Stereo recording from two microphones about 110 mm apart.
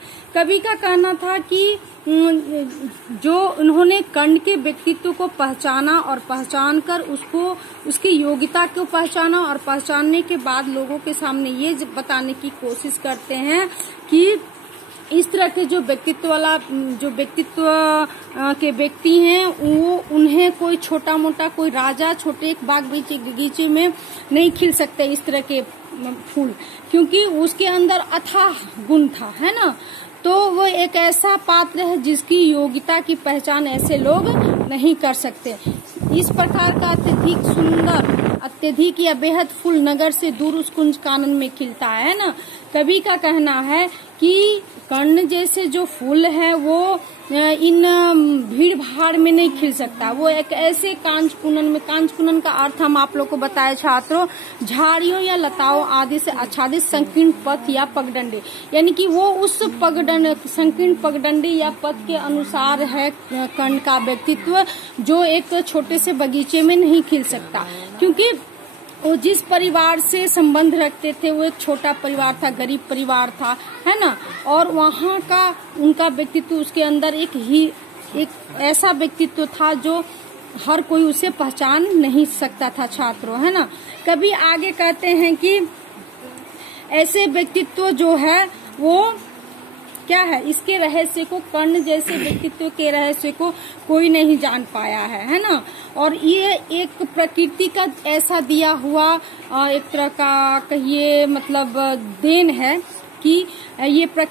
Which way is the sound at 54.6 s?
45° right (ahead or behind).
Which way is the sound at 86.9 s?
55° right (ahead or behind).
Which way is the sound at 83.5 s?
55° right (ahead or behind).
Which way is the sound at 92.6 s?
60° right (ahead or behind).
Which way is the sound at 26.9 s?
55° right (ahead or behind).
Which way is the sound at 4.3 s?
40° left (ahead or behind).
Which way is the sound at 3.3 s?
20° right (ahead or behind).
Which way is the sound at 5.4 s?
40° right (ahead or behind).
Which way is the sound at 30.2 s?
45° right (ahead or behind).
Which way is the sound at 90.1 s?
70° right (ahead or behind).